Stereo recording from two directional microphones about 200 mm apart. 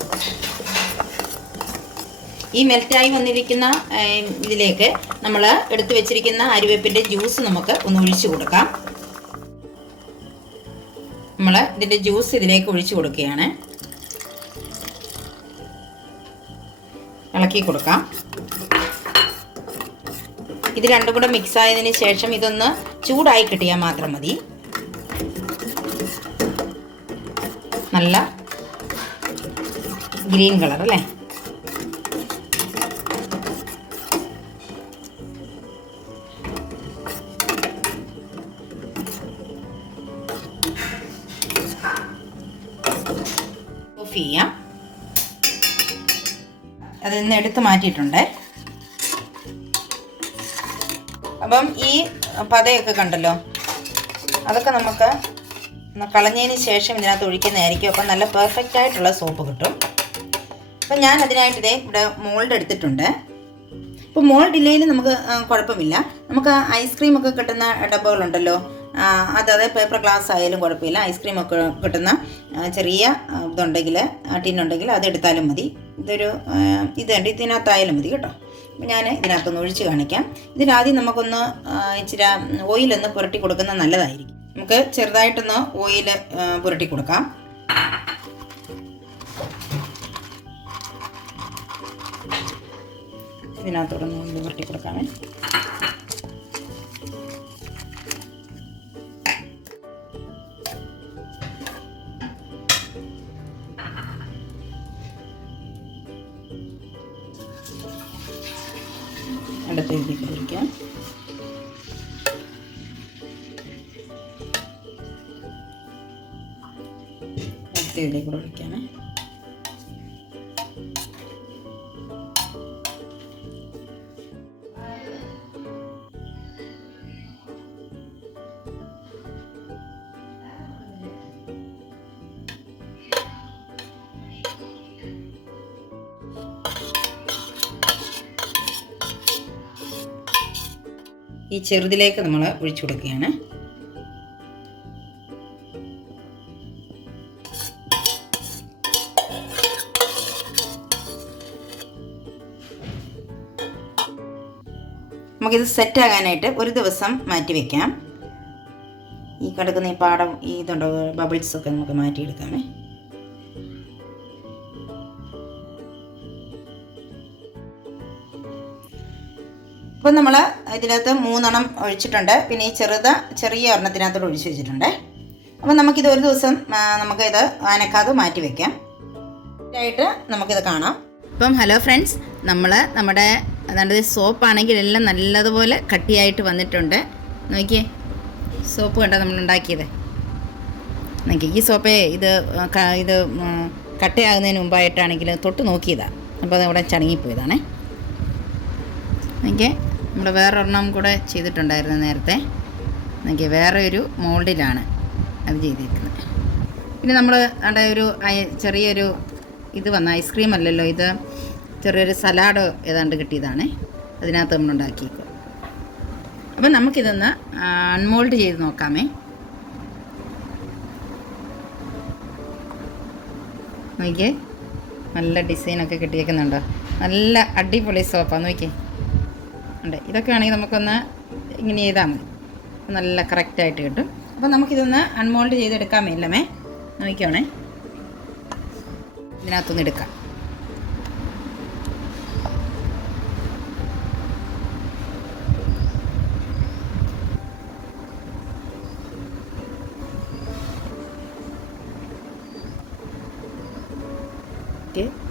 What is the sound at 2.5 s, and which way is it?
Speech, 40° right (ahead or behind).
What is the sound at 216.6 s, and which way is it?
A woman's voice, 40° left (ahead or behind).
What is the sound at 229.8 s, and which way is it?
Speech, 40° left (ahead or behind).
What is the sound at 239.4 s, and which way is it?
Speech, 35° left (ahead or behind).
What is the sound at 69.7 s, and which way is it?
A woman's voice, 30° right (ahead or behind).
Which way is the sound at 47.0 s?
20° right (ahead or behind).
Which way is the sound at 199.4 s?
40° left (ahead or behind).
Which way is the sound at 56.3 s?
30° right (ahead or behind).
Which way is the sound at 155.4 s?
15° right (ahead or behind).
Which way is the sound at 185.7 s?
45° left (ahead or behind).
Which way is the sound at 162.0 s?
30° right (ahead or behind).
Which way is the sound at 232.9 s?
40° left (ahead or behind).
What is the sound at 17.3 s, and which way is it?
Speech, 35° right (ahead or behind).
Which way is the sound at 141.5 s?
30° right (ahead or behind).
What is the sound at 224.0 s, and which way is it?
A woman's voice, 45° left (ahead or behind).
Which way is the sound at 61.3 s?
30° right (ahead or behind).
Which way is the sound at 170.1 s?
25° right (ahead or behind).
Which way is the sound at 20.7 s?
30° right (ahead or behind).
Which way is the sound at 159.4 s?
20° right (ahead or behind).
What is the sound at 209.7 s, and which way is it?
A woman's voice, 45° left (ahead or behind).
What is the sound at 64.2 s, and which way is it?
A woman's voice, 30° right (ahead or behind).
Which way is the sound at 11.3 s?
30° right (ahead or behind).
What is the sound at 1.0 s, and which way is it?
Cutlery, 35° right (ahead or behind).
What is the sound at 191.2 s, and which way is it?
A woman's voice, 40° left (ahead or behind).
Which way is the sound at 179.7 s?
25° right (ahead or behind).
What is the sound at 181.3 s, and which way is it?
A woman's voice, 40° left (ahead or behind).